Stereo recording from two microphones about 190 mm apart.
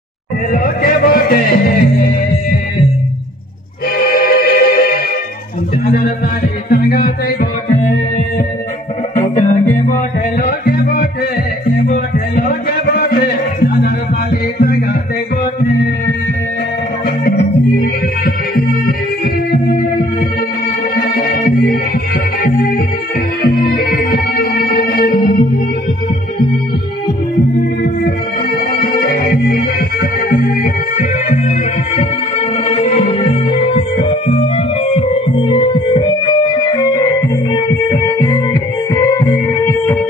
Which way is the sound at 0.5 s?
50° left (ahead or behind).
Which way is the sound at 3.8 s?
50° left (ahead or behind).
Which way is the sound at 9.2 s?
45° left (ahead or behind).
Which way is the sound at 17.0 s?
50° left (ahead or behind).